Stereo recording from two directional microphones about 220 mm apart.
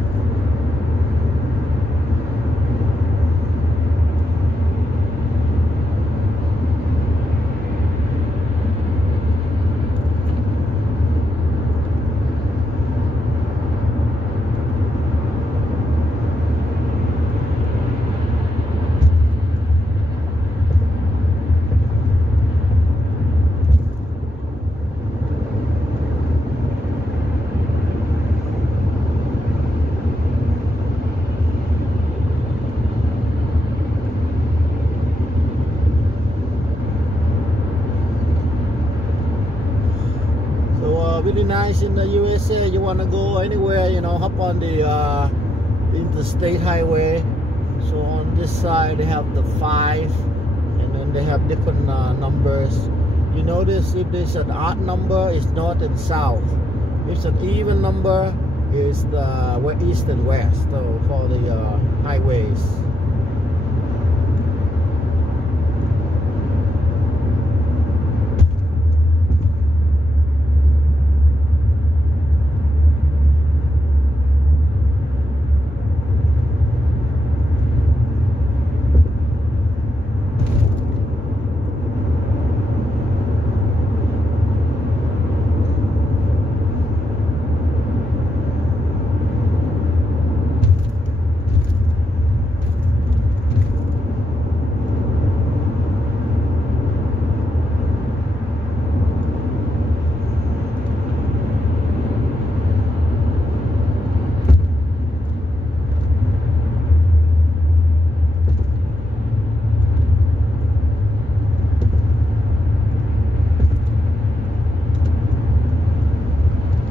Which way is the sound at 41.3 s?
25° right (ahead or behind).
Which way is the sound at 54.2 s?
25° right (ahead or behind).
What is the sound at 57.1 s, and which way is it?
Speech, 25° right (ahead or behind).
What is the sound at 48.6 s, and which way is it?
Speech, 25° right (ahead or behind).